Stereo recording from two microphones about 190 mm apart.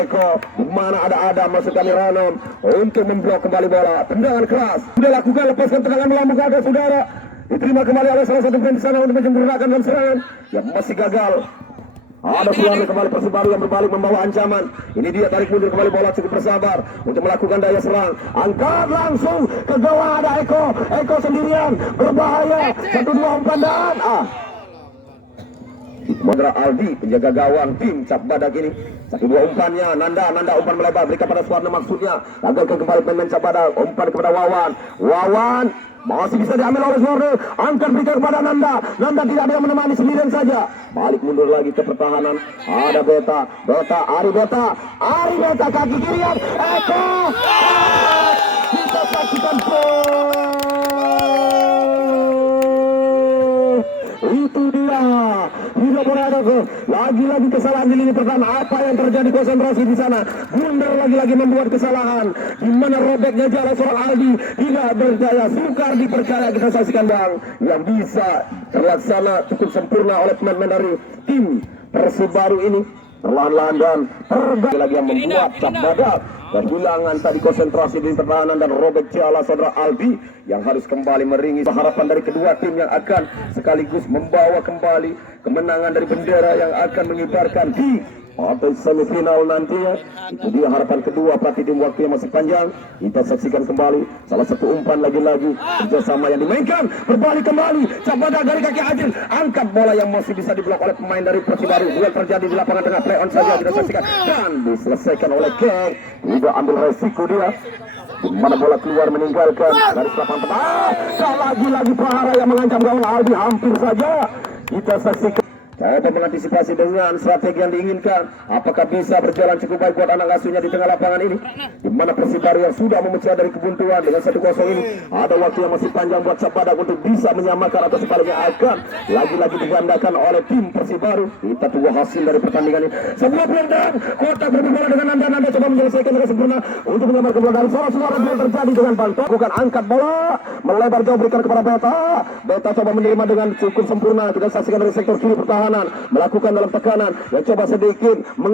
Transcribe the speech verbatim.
Mana ada-ada masukkan Irana untuk memblok kembali bola. Tendangan keras sudah lakukan, lepaskan tendangan melambung ke atas saudara. Diterima kembali oleh salah satu pemain di sana untuk menyempurnakan dalam serangan yang masih gagal. Ada keluarga kembali Persibaru yang berbalik membawa ancaman. Ini dia tarik mundur kembali bola, cukup bersabar untuk melakukan daya serang. Angkat langsung ke gawang, ada Eko. Eko sendirian berbahaya. Satu dua umpan dan ah. Modra Aldi penjaga gawang tim Cap Badak ini. Satu dua umpannya, Nanda, Nanda umpan melebar berikan pada Suwarna maksudnya. Gagalkan kembali pemain Cap Badak, umpan kepada Wawan. Wawan masih bisa diambil oleh Suwarna. Angkat berikan kepada Nanda. Nanda tidak ada yang menemani, sendirian saja. Balik mundur lagi ke pertahanan. Ada Beta, Beta, Ari Beta, Ari Beta kaki kirian. Eko. Kita saksikan itu dia. Tidak boleh ada lagi-lagi kesalahan di lini pertahanan. Apa yang terjadi konsentrasi di sana? Blunder lagi-lagi membuat kesalahan. Di mana robeknya jalan seorang Aldi tidak berdaya. Sukar dipercaya, kita saksikan bang. Yang bisa terlaksana cukup sempurna oleh pemain dari tim Persibaru ini. Perlahan-lahan dan terbang lagi yang membuat Cap Badak kehilangan tadi konsentrasi di pertahanan dan robek jala saudara Aldi yang harus kembali meringis harapan dari kedua tim yang akan sekaligus membawa kembali kemenangan dari bendera yang akan mengibarkan di partai semifinal nantinya. Itu dia harapan kedua pelatih tim waktu yang masih panjang. Kita saksikan kembali salah satu umpan lagi-lagi kerjasama yang dimainkan, berbalik kembali Cap Badak dari kaki Adil, angkat bola yang masih bisa diblok oleh pemain dari Persibaru. Duel terjadi di lapangan tengah, play on saja kita saksikan dan diselesaikan oleh Kek. Tidak ambil resiko dia, di mana bola keluar meninggalkan garis lapangan tengah. Dan lagi-lagi Prahara yang mengancam gawang Aldi, hampir saja kita saksikan. Coba mengantisipasi dengan strategi yang diinginkan. Apakah bisa berjalan cukup baik buat anak asuhnya di tengah lapangan ini? Di mana Persibaru yang sudah memecah dari kebuntuan dengan satu kosong ini. Ada waktu yang masih panjang buat Cap Badak untuk bisa menyamakan atau sebaliknya akan lagi-lagi digandakan oleh tim Persibaru. Kita tunggu hasil dari pertandingan ini. Sebuah peluang kotak berbola dengan Nanda. Nanda coba menyelesaikan dengan sempurna untuk menyamarkan bola dari suara-suara yang terjadi dengan Banto. Bukan angkat bola, melebar jauh berikan kepada Beta. Beta coba menerima dengan cukup sempurna. Kita saksikan dari sektor kiri pertahanan melakukan dalam tekanan yang coba sedikit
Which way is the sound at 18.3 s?
30° left (ahead or behind).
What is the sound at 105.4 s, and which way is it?
Speech, 25° left (ahead or behind).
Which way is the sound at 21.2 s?
20° left (ahead or behind).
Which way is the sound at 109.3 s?
5° right (ahead or behind).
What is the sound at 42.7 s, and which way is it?
A man's voice, 50° left (ahead or behind).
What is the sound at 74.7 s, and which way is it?
A man's voice, 35° left (ahead or behind).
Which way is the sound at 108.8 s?
25° right (ahead or behind).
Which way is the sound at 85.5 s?
55° left (ahead or behind).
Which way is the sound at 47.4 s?
35° left (ahead or behind).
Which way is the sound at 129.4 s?
40° left (ahead or behind).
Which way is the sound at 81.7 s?
40° left (ahead or behind).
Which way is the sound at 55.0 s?
35° left (ahead or behind).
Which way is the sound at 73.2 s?
20° left (ahead or behind).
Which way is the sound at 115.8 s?
55° left (ahead or behind).